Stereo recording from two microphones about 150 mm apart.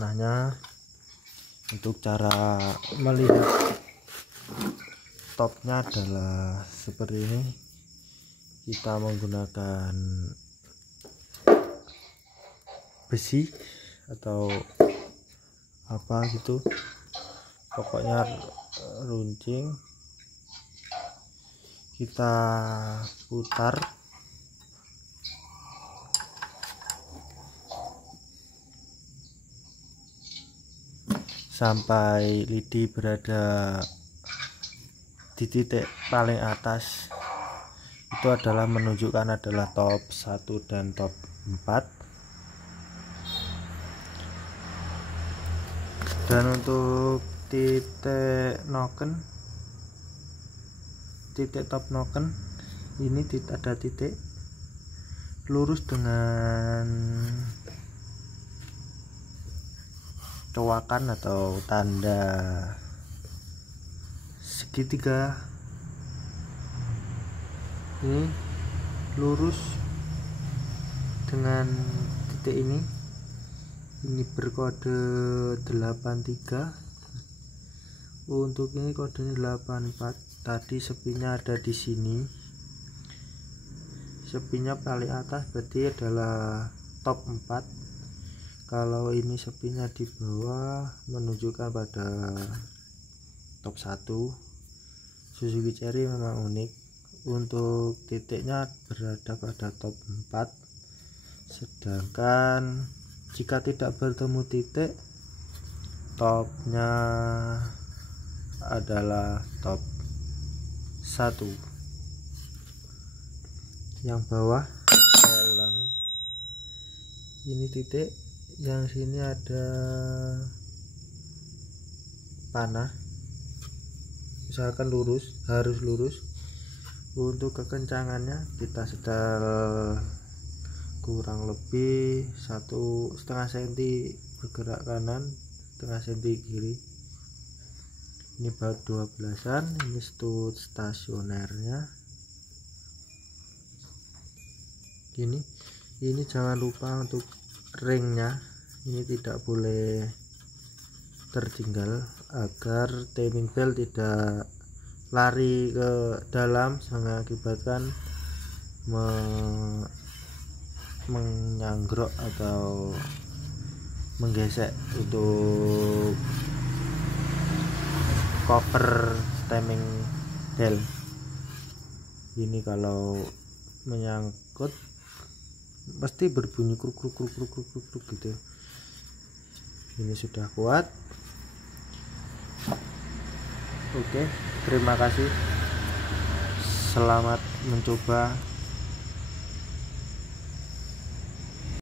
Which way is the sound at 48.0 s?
10° left (ahead or behind).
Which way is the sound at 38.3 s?
35° left (ahead or behind).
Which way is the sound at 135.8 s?
5° left (ahead or behind).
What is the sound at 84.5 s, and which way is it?
Cricket, 15° left (ahead or behind).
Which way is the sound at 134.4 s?
5° left (ahead or behind).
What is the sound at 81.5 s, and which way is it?
Speech, 40° left (ahead or behind).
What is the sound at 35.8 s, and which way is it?
Speech, 20° left (ahead or behind).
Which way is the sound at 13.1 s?
15° left (ahead or behind).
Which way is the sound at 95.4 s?
30° left (ahead or behind).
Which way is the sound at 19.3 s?
40° left (ahead or behind).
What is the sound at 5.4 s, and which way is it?
Speech, 40° left (ahead or behind).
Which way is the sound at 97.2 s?
35° left (ahead or behind).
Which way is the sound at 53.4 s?
5° left (ahead or behind).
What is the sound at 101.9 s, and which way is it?
Speech, 25° left (ahead or behind).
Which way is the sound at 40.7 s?
55° left (ahead or behind).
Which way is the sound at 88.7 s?
15° left (ahead or behind).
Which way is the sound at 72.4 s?
20° left (ahead or behind).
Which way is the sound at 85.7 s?
25° left (ahead or behind).